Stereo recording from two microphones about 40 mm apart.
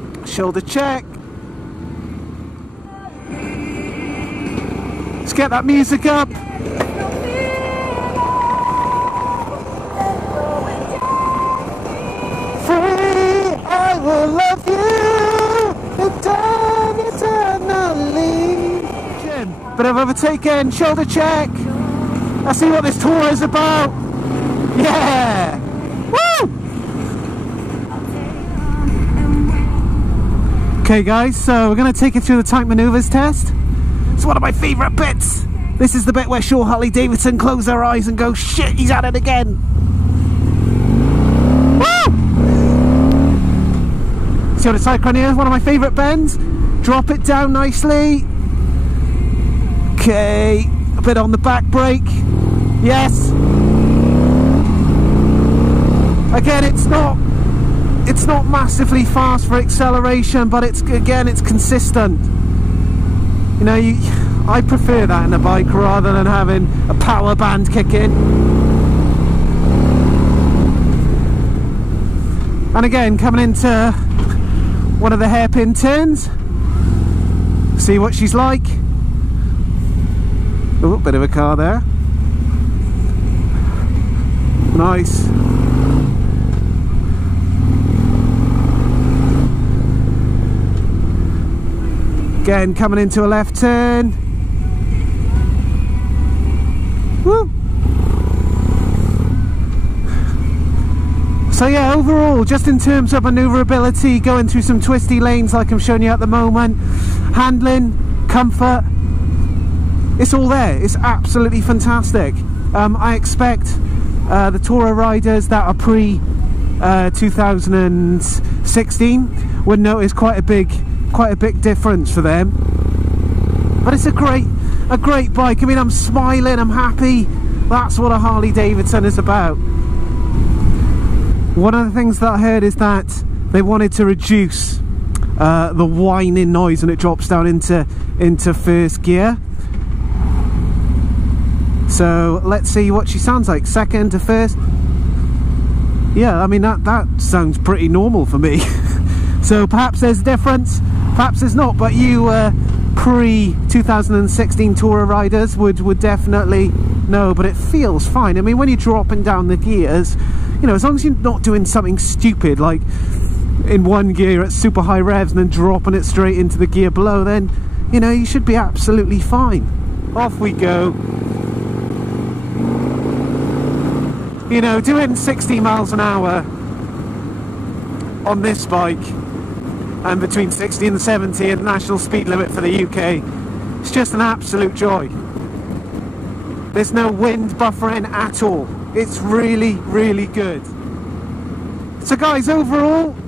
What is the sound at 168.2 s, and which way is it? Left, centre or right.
Speech, centre.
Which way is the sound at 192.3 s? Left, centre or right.
Centre.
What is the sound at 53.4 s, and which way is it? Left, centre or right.
Vehicle, left.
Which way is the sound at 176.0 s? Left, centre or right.
Centre.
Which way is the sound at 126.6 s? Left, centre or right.
Centre.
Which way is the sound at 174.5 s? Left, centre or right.
Centre.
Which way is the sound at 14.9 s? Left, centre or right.
Centre.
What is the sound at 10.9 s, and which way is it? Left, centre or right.
Music, left.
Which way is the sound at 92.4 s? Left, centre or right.
Centre.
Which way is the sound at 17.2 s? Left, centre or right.
Centre.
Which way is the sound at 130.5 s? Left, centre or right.
Centre.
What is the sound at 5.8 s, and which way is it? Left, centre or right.
A man's voice, centre.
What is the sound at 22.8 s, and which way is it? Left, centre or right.
Speech, centre.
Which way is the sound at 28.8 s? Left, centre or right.
Left.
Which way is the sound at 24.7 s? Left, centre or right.
Centre.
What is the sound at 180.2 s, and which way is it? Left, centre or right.
Speech, centre.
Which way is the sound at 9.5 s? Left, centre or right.
Centre.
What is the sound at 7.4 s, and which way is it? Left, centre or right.
Music, centre.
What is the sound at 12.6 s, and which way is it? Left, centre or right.
Music, centre.